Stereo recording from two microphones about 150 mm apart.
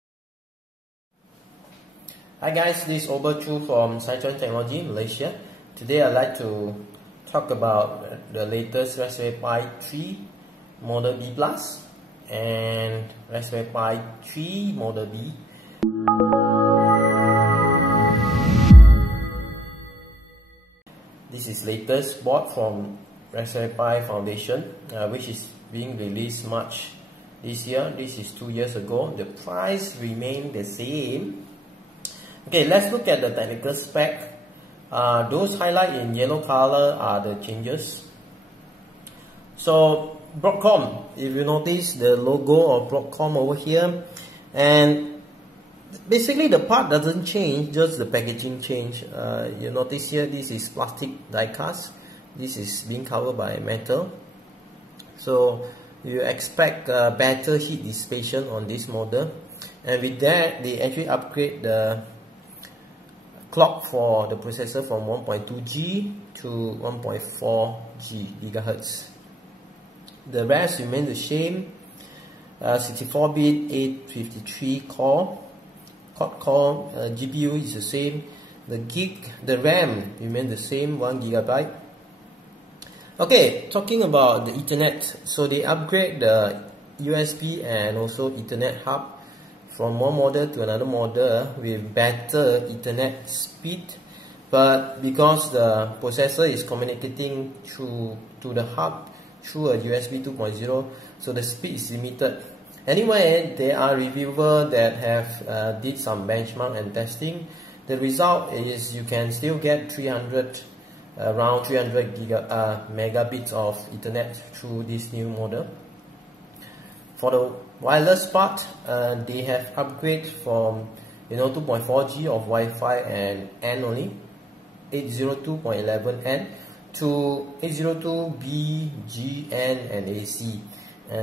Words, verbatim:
Hi guys, this is Ober Chu from Cytron Technology, Malaysia. Today I'd like to talk about the latest Raspberry Pi three Model B Plus and Raspberry Pi three Model B. This is latest board from Raspberry Pi Foundation, uh, which is being released March this year. This is two years ago. The price remained the same. Okay, let's look at the technical spec. Uh, those highlighted in yellow color are the changes. So Broadcom, if you notice the logo of Broadcom over here, and basically the part doesn't change, just the packaging change. Uh, you notice here this is plastic die-cast, this is being covered by metal. So you expect uh, better heat dissipation on this model, and with that they actually upgrade the clock for the processor from one point two G to one point four gigahertz. The rest remains the same. Uh, sixty-four bit, eight fifty-three core, quad core. Uh, G P U is the same. The gig, the RAM remains the same, one gigabyte. Okay, talking about the Ethernet, so they upgrade the U S B and also Ethernet hub from one model to another model with better Ethernet speed, but because the processor is communicating through to the hub through a U S B two point oh, so the speed is limited. Anyway, there are reviewers that have uh, did some benchmark and testing. The result is you can still get three hundred around three hundred giga, uh, megabits of Ethernet through this new model. For the wireless part, uh, they have upgraded from you know two point four G of Wi-Fi and N only, eight oh two dot eleven N to eight oh two B, G, N and A C.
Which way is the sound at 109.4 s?
25° right (ahead or behind).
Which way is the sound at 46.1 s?
20° right (ahead or behind).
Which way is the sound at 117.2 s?
20° right (ahead or behind).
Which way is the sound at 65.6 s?
20° right (ahead or behind).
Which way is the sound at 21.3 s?
20° right (ahead or behind).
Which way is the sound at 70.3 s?
25° right (ahead or behind).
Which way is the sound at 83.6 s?
35° right (ahead or behind).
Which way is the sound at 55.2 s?
20° right (ahead or behind).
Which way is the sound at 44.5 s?
20° right (ahead or behind).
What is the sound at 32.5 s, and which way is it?
A man's voice, 15° right (ahead or behind).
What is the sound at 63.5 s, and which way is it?
Speech, 20° right (ahead or behind).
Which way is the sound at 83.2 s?
25° right (ahead or behind).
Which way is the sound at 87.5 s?
25° right (ahead or behind).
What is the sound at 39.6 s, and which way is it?
A man's voice, 15° right (ahead or behind).